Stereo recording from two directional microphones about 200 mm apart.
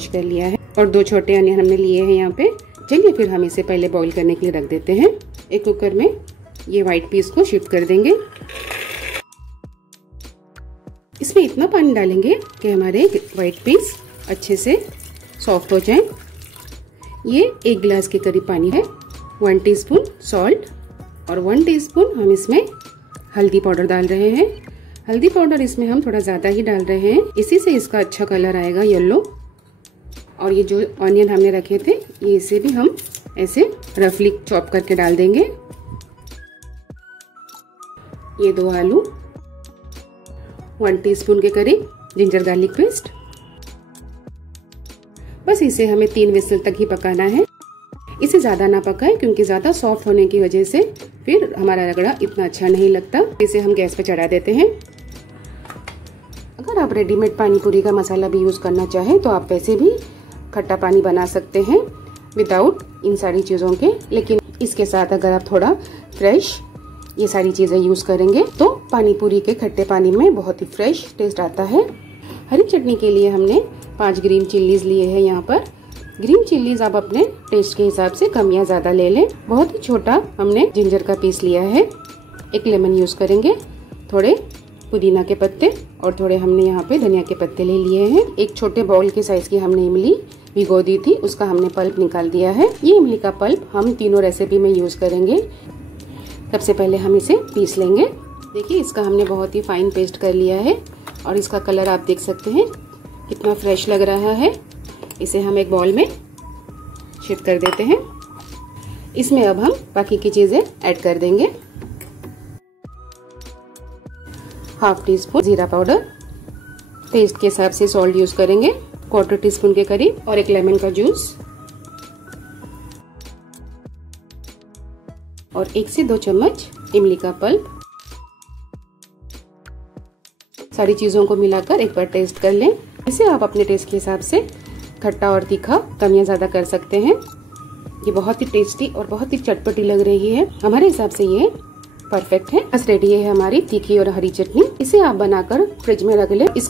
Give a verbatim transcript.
कर लिया है और दो छोटे अनियन हमने लिए हैं यहाँ पे। चलिए फिर हम इसे पहले बॉईल करने के लिए रख देते हैं। एक कुकर में ये व्हाइट पीस को शिफ्ट कर देंगे। इसमें इतना पानी डालेंगे कि हमारे व्हाइट पीस अच्छे से सॉफ्ट हो जाए। ये एक गिलास के करीब पानी है। वन टीस्पून सॉल्ट और वन टीस्पून हम इसमें हल्दी पाउडर डाल रहे हैं। हल्दी पाउडर इसमें हम थोड़ा ज्यादा ही डाल रहे हैं, इसी से इसका अच्छा कलर आएगा येलो। और ये जो ऑनियन हमने रखे थे ये इसे भी हम ऐसे रफली चॉप करके डाल देंगे। ये दो आलू, वन टीस्पून के करीब जिंजर गार्लिक पेस्ट। बस इसे हमें तीन विसल तक ही पकाना है। इसे ज्यादा ना पकाएं क्योंकि ज्यादा सॉफ्ट होने की वजह से फिर हमारा रगड़ा इतना अच्छा नहीं लगता। इसे हम गैस पे चढ़ा देते हैं। अगर आप रेडीमेड पानी पूरी का मसाला भी यूज करना चाहें तो आप वैसे भी खट्टा पानी बना सकते हैं विदाउट इन सारी चीजों के, लेकिन इसके साथ अगर आप थोड़ा फ्रेश ये सारी चीजें यूज करेंगे तो पानी पूरी के खट्टे पानी में बहुत ही फ्रेश टेस्ट आता है। हरी चटनी के लिए हमने पांच ग्रीन चिल्लीज लिए हैं। यहाँ पर ग्रीन चिल्लीज आप अपने टेस्ट के हिसाब से कम या ज्यादा ले लें। बहुत ही छोटा हमने जिंजर का पीस लिया है। एक लेमन यूज करेंगे, थोड़े पुदीना के पत्ते और थोड़े हमने यहाँ पे धनिया के पत्ते ले लिए हैं। एक छोटे बाउल के साइज की हमने इमली भिगो दी थी, उसका हमने पल्प निकाल दिया है। ये इमली का पल्प हम तीनों रेसिपी में यूज करेंगे। सबसे पहले हम इसे पीस लेंगे। देखिए इसका हमने बहुत ही फाइन पेस्ट कर लिया है और इसका कलर आप देख सकते हैं कितना फ्रेश लग रहा है। इसे हम एक बाउल में शिफ्ट कर देते हैं। इसमें अब हम बाकी की चीजें ऐड कर देंगे। हाफ टी स्पून जीरा पाउडर, टेस्ट के हिसाब से सॉल्ट यूज करेंगे, क्वार्टर टी स्पून के करीब, और एक लेमन का जूस और एक से दो चम्मच इमली का पल्प। सारी चीजों को मिलाकर एक बार टेस्ट कर लें। इसे आप अपने टेस्ट के हिसाब से खट्टा और तीखा कम या ज्यादा कर सकते हैं। ये बहुत ही टेस्टी और बहुत ही चटपटी लग रही है। हमारे हिसाब से ये परफेक्ट है। बस रेडी है हमारी तीखी और हरी चटनी। इसे आप बनाकर फ्रिज में रख लें।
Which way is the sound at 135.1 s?
20° right (ahead or behind).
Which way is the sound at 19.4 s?
45° right (ahead or behind).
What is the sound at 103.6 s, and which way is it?
Speech, 30° right (ahead or behind).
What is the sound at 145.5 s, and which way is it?
Speech, centre (ahead or behind).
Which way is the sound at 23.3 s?
45° right (ahead or behind).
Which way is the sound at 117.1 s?
35° right (ahead or behind).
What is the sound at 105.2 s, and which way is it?
Speech, 30° right (ahead or behind).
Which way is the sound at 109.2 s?
35° right (ahead or behind).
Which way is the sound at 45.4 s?
40° right (ahead or behind).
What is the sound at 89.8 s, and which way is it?
Speech, 25° right (ahead or behind).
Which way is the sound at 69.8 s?
15° right (ahead or behind).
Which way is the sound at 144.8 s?
20° right (ahead or behind).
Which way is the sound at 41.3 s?
40° right (ahead or behind).